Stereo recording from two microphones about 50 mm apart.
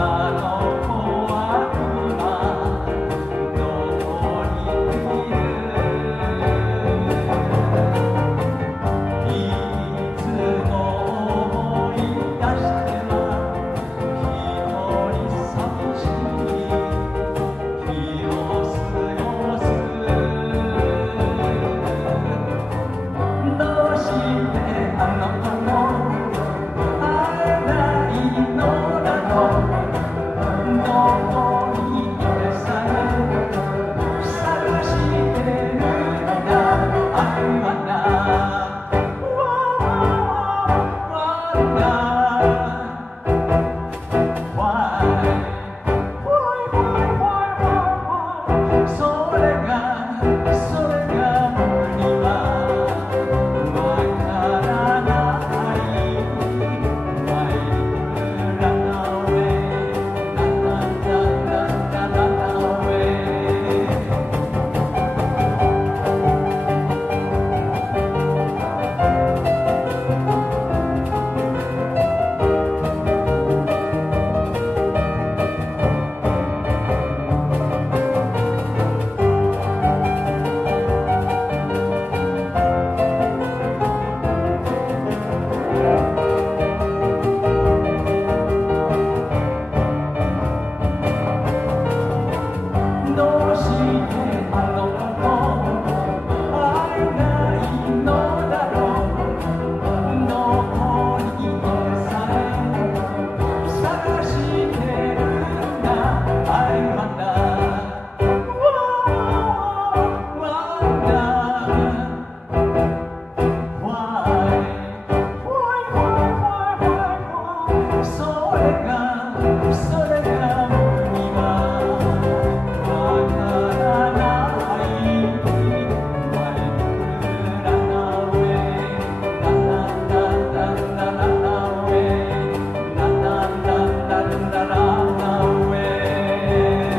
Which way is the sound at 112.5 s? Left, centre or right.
Right.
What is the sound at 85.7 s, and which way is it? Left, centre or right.
Music, right.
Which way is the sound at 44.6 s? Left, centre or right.
Centre.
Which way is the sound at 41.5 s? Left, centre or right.
Right.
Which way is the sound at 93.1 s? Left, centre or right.
Right.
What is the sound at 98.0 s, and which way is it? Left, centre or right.
Music, right.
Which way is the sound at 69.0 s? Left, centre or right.
Right.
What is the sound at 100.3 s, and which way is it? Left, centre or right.
Music, right.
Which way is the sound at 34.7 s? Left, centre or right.
Right.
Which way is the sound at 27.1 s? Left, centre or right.
Right.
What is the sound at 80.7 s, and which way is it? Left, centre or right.
Music, right.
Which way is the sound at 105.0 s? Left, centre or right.
Right.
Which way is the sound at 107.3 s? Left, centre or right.
Right.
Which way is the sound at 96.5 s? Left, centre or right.
Right.